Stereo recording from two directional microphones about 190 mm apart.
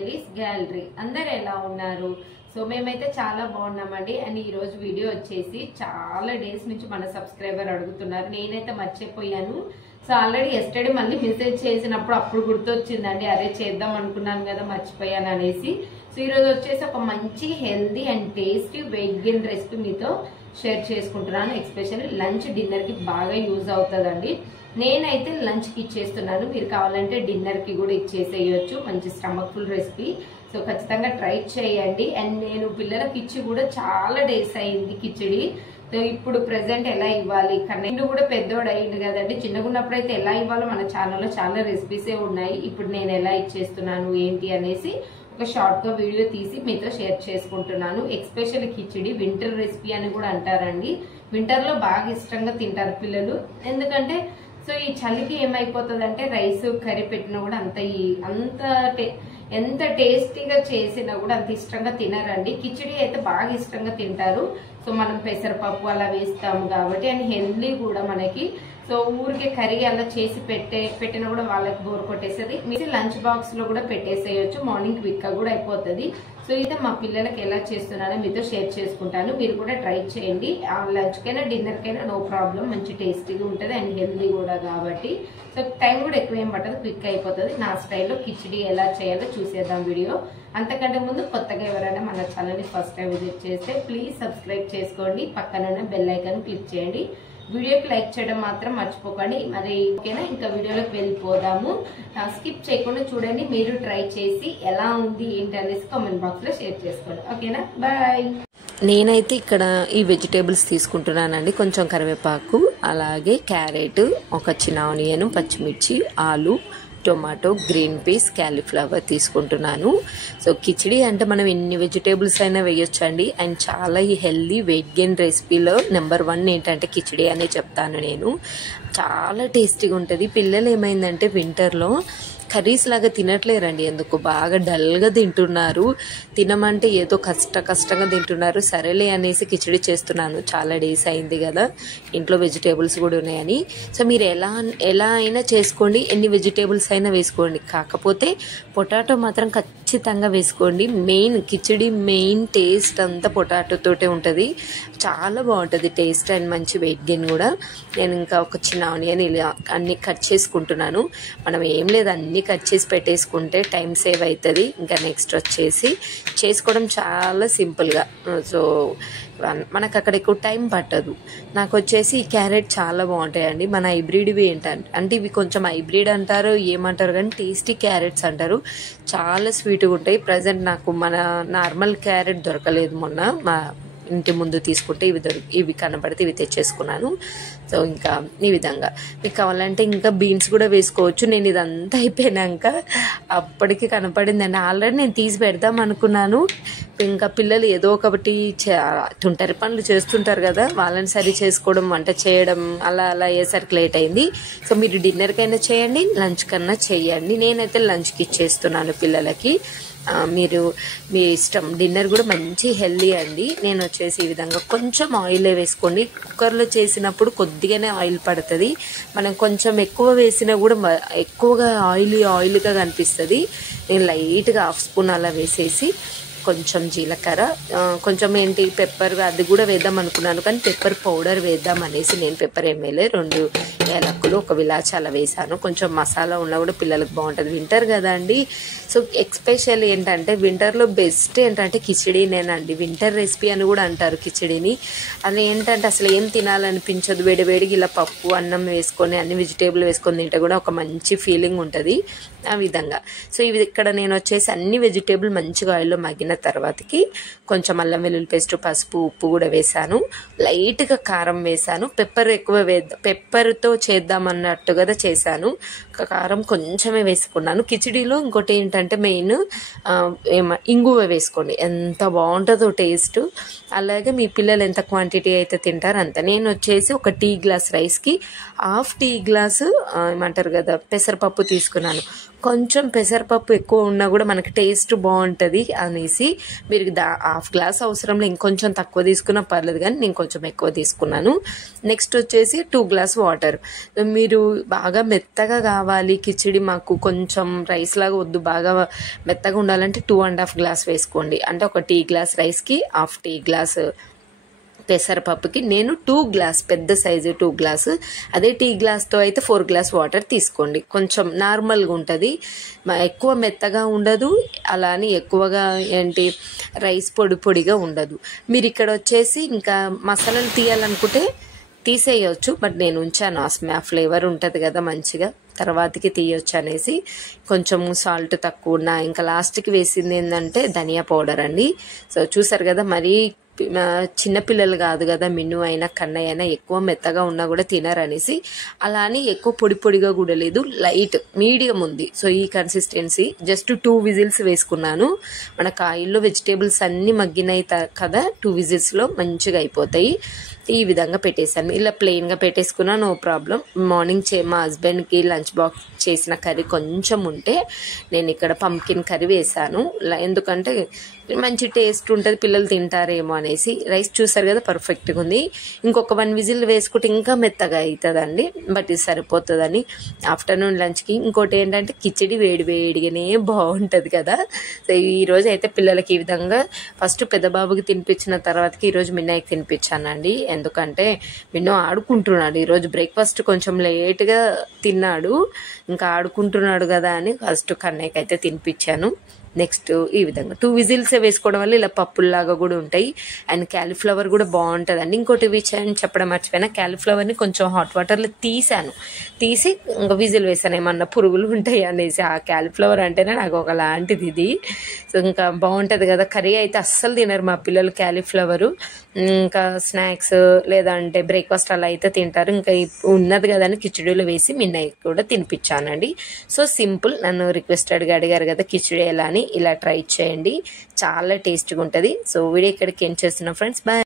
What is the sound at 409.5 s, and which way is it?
A woman's voice, 10° right (ahead or behind).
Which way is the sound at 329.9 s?
15° right (ahead or behind).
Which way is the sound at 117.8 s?
20° right (ahead or behind).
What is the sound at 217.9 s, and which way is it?
Speech, 15° right (ahead or behind).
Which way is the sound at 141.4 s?
20° right (ahead or behind).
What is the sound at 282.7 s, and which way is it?
Speech, 15° right (ahead or behind).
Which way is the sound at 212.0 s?
15° right (ahead or behind).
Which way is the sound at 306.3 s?
15° right (ahead or behind).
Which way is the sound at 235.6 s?
10° right (ahead or behind).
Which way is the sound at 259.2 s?
15° right (ahead or behind).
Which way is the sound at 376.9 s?
15° right (ahead or behind).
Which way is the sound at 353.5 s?
15° right (ahead or behind).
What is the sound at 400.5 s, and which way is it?
A woman's voice, 10° right (ahead or behind).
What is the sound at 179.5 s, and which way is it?
A woman's voice, 15° right (ahead or behind).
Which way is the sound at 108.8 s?
25° right (ahead or behind).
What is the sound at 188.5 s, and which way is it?
A woman's voice, 15° right (ahead or behind).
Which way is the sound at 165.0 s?
15° right (ahead or behind).